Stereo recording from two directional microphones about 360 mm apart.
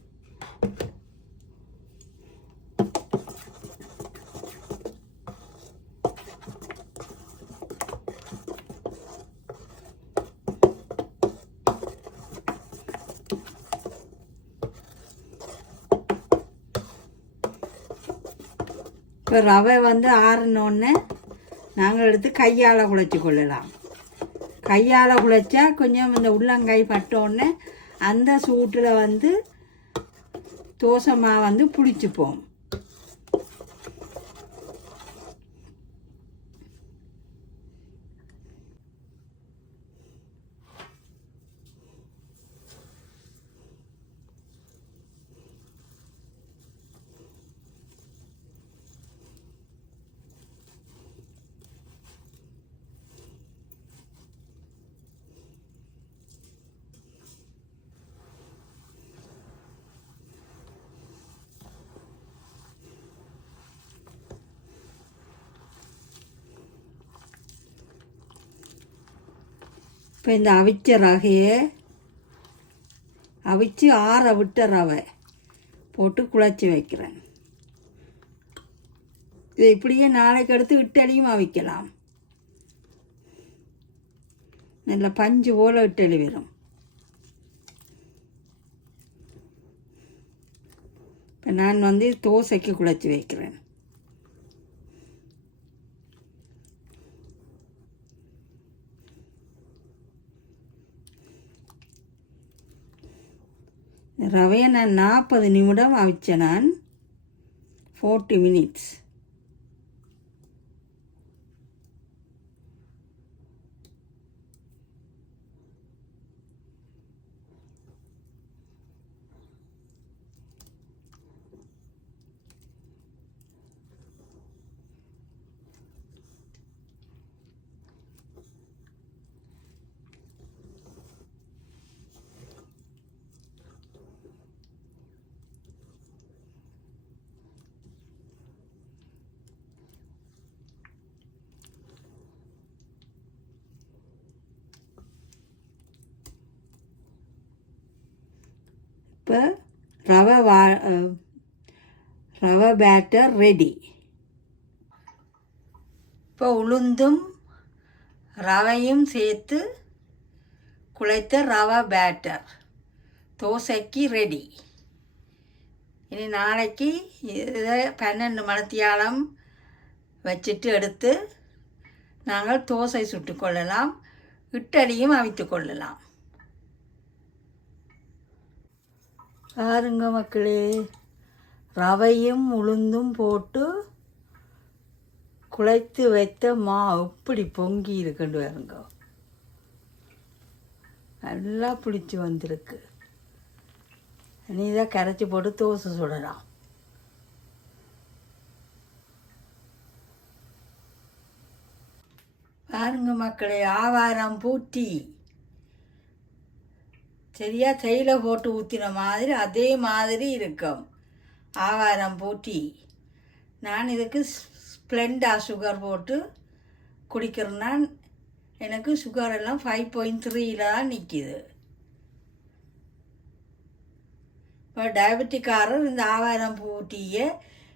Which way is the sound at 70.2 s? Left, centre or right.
Left.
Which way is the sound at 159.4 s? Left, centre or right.
Centre.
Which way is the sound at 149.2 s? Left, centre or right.
Left.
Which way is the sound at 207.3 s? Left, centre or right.
Centre.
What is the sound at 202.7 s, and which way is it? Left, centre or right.
Speech, centre.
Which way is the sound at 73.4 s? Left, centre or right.
Left.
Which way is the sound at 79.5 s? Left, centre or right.
Left.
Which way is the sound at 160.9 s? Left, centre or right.
Centre.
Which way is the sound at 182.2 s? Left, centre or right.
Centre.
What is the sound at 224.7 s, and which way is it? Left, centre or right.
Speech, centre.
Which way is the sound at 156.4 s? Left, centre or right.
Centre.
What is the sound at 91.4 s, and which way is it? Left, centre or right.
A woman's voice, left.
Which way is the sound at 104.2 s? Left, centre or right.
Left.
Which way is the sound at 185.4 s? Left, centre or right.
Centre.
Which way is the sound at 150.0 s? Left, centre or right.
Left.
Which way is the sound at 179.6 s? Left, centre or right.
Centre.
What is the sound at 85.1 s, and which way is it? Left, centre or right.
Speech, left.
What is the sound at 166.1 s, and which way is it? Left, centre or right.
Speech, centre.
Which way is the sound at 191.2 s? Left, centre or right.
Centre.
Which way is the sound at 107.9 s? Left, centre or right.
Left.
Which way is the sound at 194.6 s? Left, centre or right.
Centre.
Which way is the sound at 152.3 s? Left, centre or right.
Left.